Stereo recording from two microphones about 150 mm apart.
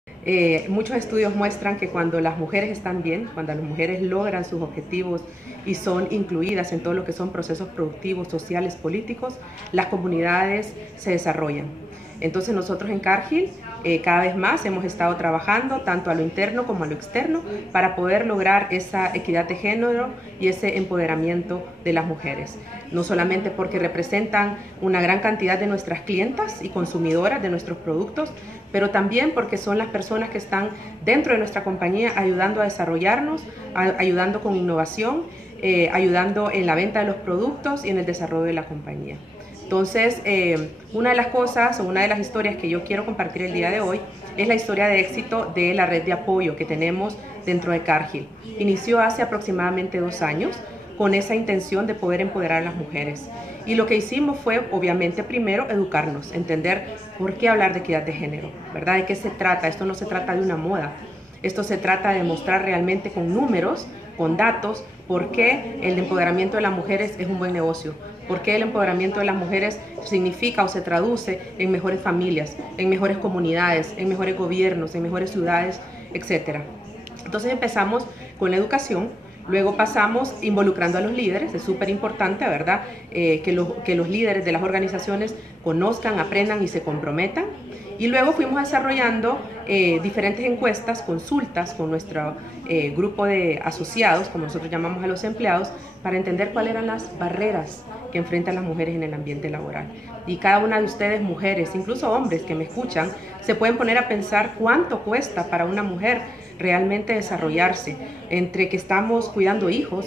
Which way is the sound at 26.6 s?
15° right (ahead or behind).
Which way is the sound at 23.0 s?
10° right (ahead or behind).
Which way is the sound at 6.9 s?
15° right (ahead or behind).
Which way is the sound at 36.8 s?
15° right (ahead or behind).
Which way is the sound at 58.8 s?
Centre (ahead or behind).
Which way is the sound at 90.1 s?
Centre (ahead or behind).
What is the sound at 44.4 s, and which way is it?
A woman's voice, centre (ahead or behind).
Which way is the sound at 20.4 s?
10° right (ahead or behind).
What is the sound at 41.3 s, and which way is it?
Speech, 5° right (ahead or behind).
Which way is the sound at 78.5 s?
Centre (ahead or behind).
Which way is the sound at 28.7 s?
15° right (ahead or behind).